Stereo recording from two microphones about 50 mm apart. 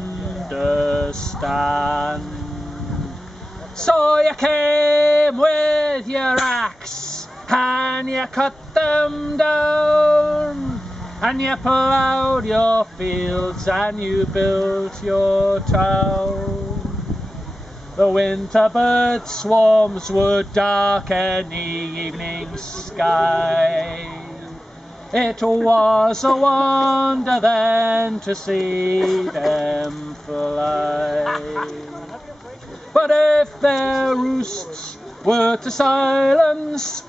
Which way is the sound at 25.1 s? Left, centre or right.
Centre.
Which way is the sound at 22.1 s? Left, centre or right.
Centre.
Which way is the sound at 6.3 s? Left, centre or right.
Centre.